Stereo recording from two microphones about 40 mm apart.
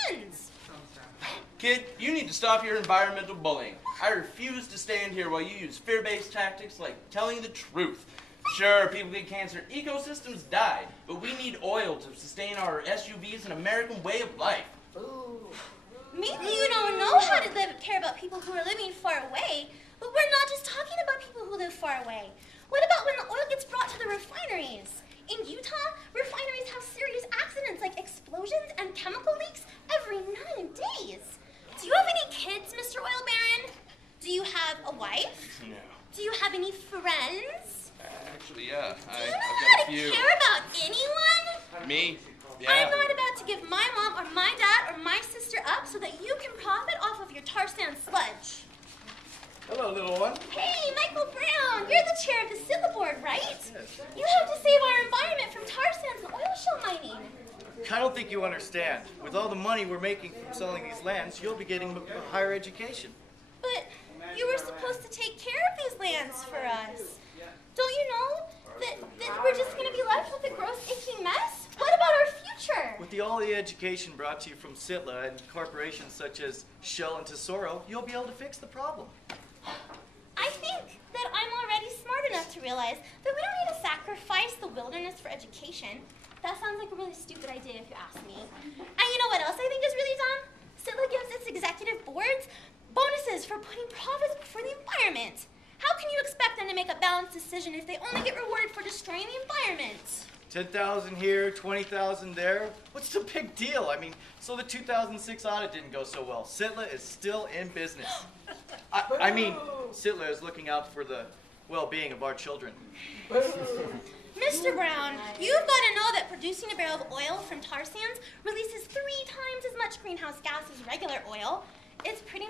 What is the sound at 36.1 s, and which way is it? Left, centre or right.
Speech, centre.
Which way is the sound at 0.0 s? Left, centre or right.
Centre.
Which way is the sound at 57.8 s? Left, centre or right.
Centre.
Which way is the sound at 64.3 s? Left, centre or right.
Centre.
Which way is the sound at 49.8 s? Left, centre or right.
Left.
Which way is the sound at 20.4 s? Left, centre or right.
Centre.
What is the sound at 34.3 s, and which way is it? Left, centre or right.
Speech, centre.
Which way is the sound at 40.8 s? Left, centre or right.
Centre.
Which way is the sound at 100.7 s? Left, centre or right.
Centre.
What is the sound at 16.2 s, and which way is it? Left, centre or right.
A woman's voice, centre.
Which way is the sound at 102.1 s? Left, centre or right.
Centre.